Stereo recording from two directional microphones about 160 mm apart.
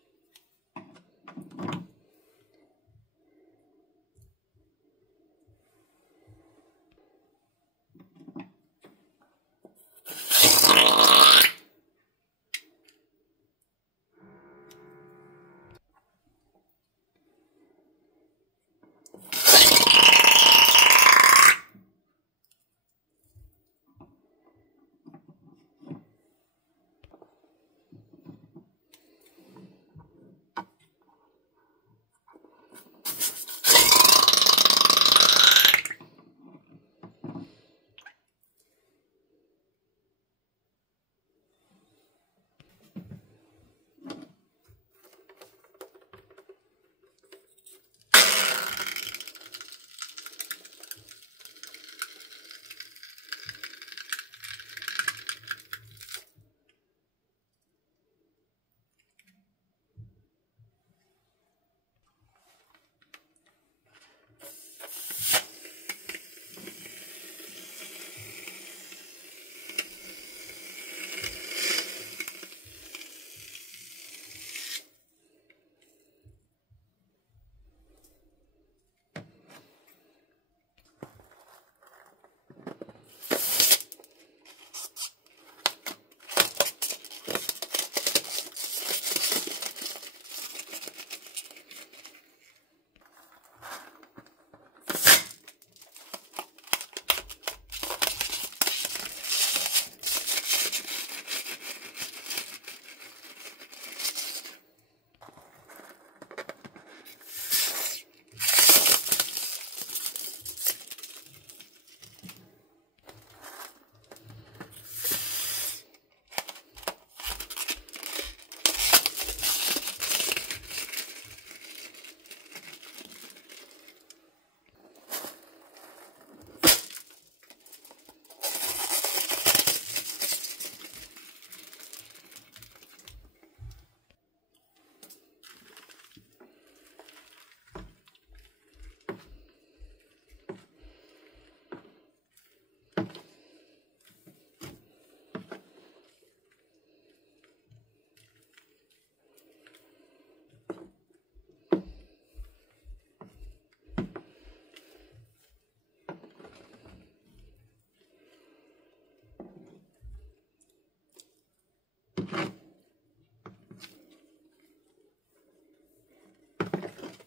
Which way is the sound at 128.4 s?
15° right (ahead or behind).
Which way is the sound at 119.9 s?
5° right (ahead or behind).